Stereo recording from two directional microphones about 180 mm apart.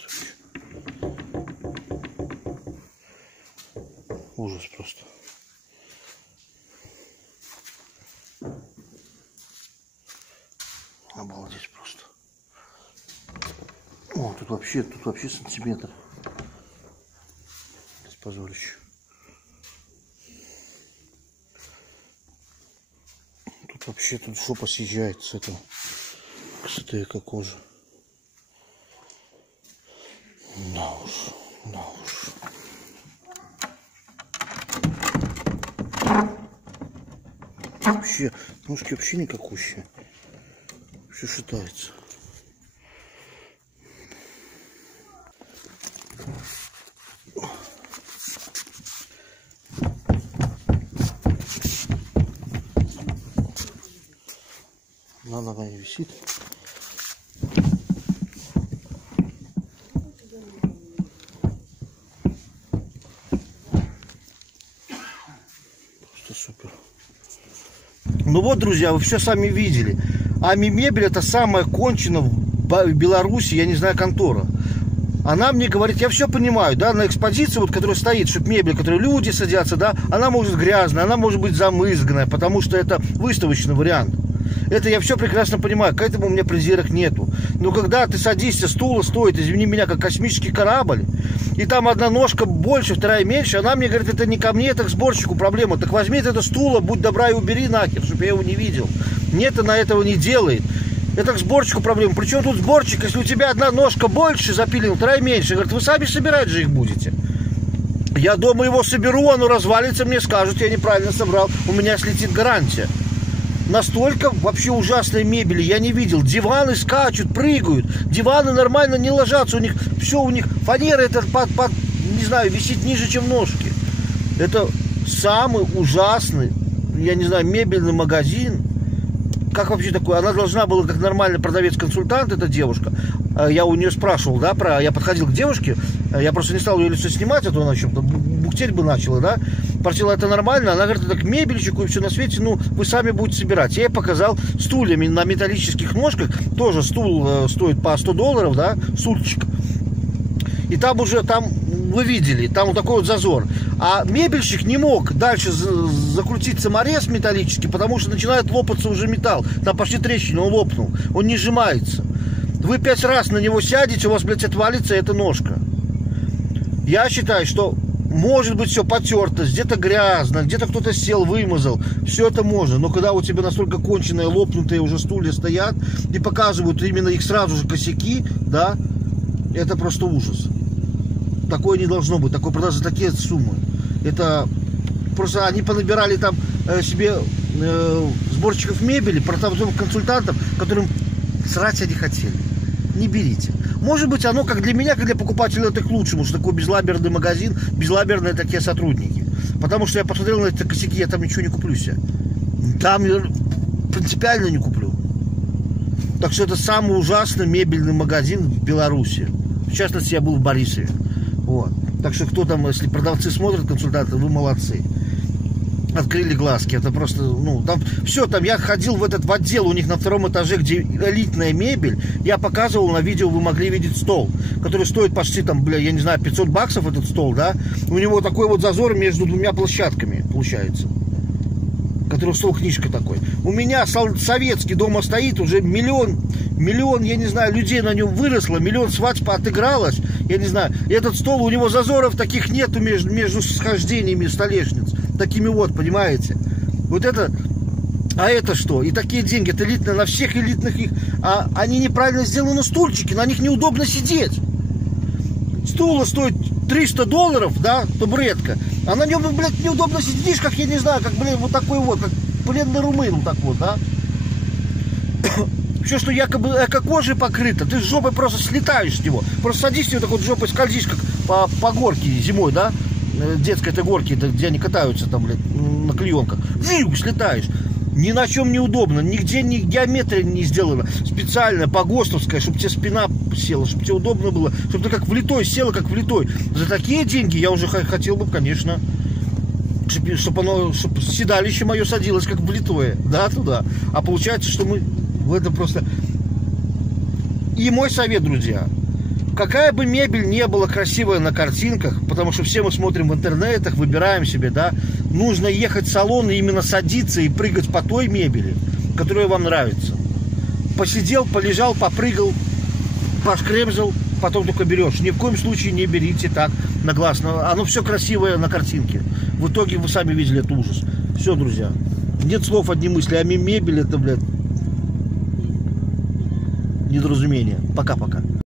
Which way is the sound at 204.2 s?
Centre (ahead or behind).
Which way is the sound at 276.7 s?
Centre (ahead or behind).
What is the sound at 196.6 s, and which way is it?
Speech, 5° left (ahead or behind).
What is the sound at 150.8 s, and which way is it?
Speech, 5° right (ahead or behind).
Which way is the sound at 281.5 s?
5° left (ahead or behind).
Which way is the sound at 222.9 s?
5° left (ahead or behind).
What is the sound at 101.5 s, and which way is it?
Speech, 5° right (ahead or behind).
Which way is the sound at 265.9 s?
Centre (ahead or behind).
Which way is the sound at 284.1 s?
5° left (ahead or behind).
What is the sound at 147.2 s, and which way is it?
Speech, 10° right (ahead or behind).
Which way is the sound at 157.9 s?
Centre (ahead or behind).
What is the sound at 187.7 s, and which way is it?
Vehicle, 5° right (ahead or behind).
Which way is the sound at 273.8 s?
5° left (ahead or behind).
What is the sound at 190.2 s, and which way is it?
Speech, 15° right (ahead or behind).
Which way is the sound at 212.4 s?
5° left (ahead or behind).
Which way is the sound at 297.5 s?
5° right (ahead or behind).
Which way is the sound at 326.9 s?
Centre (ahead or behind).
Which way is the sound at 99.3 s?
5° right (ahead or behind).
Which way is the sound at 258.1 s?
5° left (ahead or behind).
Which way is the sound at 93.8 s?
10° right (ahead or behind).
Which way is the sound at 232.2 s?
5° left (ahead or behind).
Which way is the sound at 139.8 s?
5° right (ahead or behind).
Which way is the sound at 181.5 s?
Centre (ahead or behind).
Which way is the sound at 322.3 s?
Centre (ahead or behind).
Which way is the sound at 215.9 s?
5° left (ahead or behind).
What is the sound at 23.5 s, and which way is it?
Speech, 10° right (ahead or behind).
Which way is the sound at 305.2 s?
Centre (ahead or behind).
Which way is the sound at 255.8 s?
Centre (ahead or behind).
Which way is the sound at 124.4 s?
5° right (ahead or behind).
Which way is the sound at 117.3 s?
Centre (ahead or behind).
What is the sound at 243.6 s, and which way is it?
Speech, centre (ahead or behind).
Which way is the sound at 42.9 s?
10° right (ahead or behind).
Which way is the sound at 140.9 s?
5° right (ahead or behind).